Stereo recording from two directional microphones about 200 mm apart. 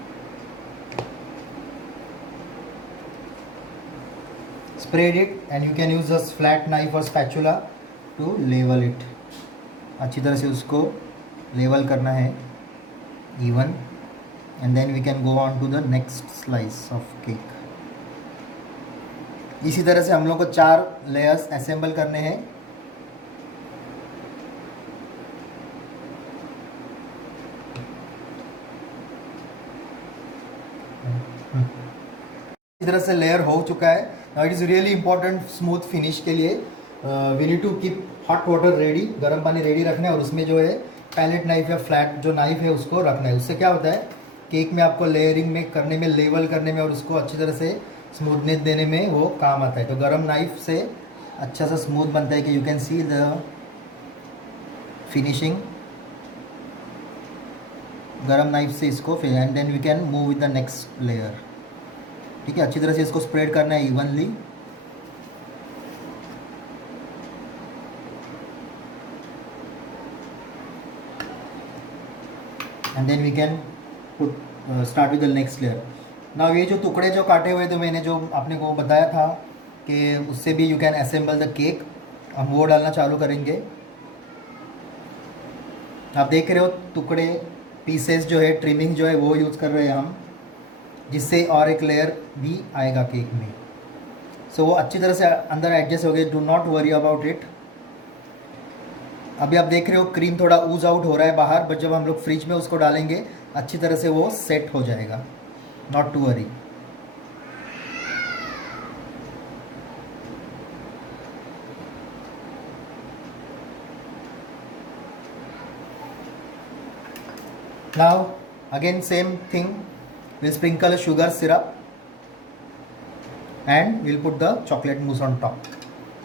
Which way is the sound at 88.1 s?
65° left (ahead or behind).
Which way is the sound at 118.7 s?
50° left (ahead or behind).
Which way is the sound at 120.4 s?
60° left (ahead or behind).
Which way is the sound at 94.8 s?
60° left (ahead or behind).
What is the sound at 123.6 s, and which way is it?
Speech, 60° left (ahead or behind).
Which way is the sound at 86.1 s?
60° left (ahead or behind).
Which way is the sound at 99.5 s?
60° left (ahead or behind).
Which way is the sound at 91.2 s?
60° left (ahead or behind).